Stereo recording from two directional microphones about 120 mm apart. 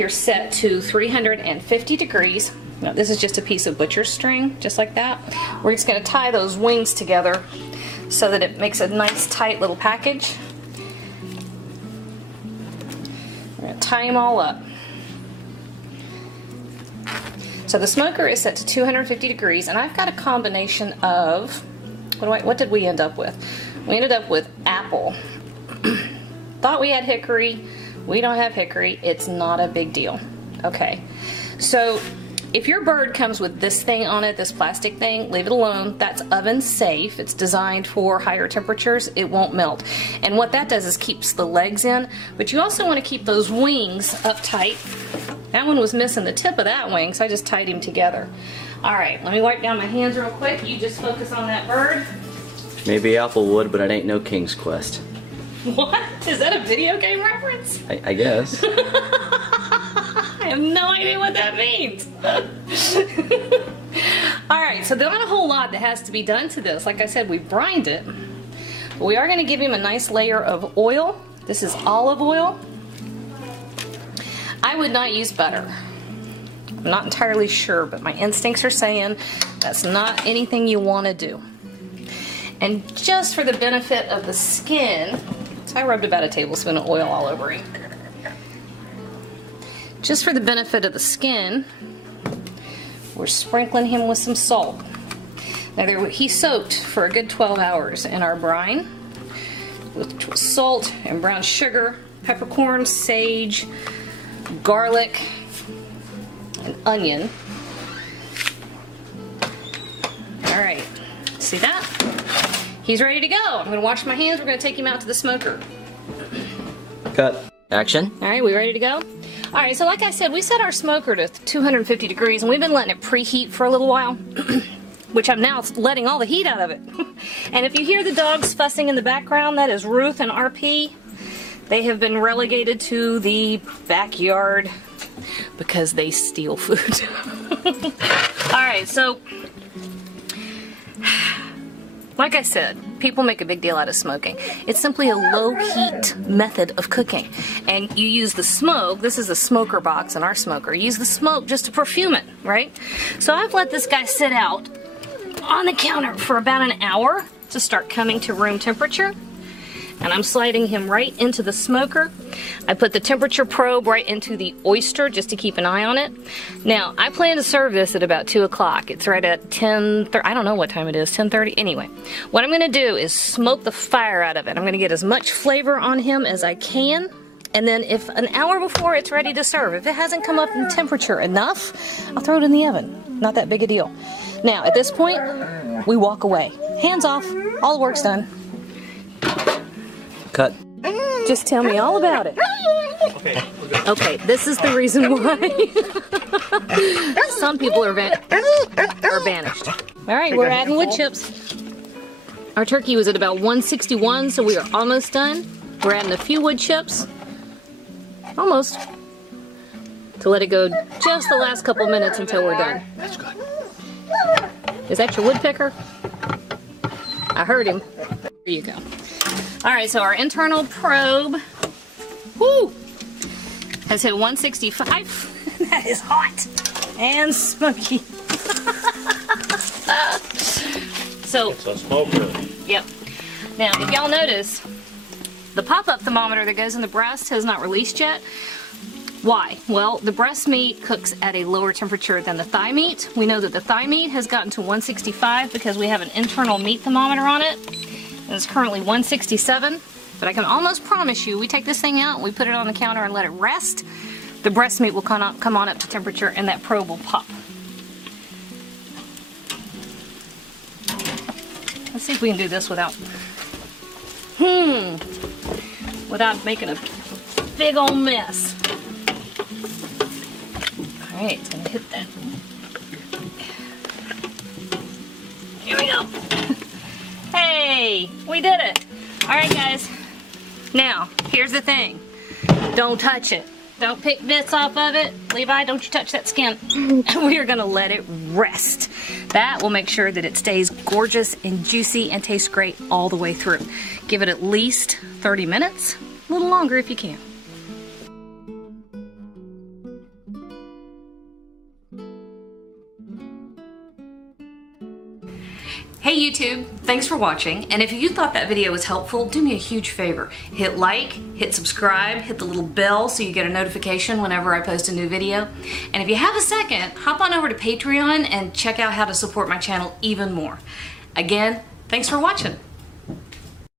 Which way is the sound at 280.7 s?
10° right (ahead or behind).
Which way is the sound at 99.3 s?
40° right (ahead or behind).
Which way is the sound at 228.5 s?
15° right (ahead or behind).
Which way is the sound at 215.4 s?
15° right (ahead or behind).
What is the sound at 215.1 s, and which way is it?
Speech, 5° left (ahead or behind).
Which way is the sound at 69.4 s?
30° right (ahead or behind).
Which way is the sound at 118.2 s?
30° right (ahead or behind).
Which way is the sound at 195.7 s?
10° right (ahead or behind).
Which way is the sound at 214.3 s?
5° left (ahead or behind).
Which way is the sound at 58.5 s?
45° right (ahead or behind).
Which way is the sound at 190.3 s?
5° left (ahead or behind).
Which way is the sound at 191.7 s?
20° right (ahead or behind).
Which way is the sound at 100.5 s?
35° right (ahead or behind).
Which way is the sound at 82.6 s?
30° right (ahead or behind).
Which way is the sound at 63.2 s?
35° right (ahead or behind).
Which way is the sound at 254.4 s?
20° right (ahead or behind).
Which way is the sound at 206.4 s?
10° right (ahead or behind).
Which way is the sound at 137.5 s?
5° right (ahead or behind).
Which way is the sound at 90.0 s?
35° right (ahead or behind).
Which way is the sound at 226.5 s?
10° right (ahead or behind).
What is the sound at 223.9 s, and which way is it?
Speech, 35° right (ahead or behind).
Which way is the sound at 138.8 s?
5° right (ahead or behind).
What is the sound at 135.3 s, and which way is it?
Speech, 35° right (ahead or behind).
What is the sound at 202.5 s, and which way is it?
Speech, 10° right (ahead or behind).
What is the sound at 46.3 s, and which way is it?
A woman's voice, 40° right (ahead or behind).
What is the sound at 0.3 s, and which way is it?
A woman's voice, 45° right (ahead or behind).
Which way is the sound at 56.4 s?
40° right (ahead or behind).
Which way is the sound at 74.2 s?
35° right (ahead or behind).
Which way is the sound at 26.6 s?
35° right (ahead or behind).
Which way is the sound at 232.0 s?
5° left (ahead or behind).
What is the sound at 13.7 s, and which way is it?
A woman's voice, 35° right (ahead or behind).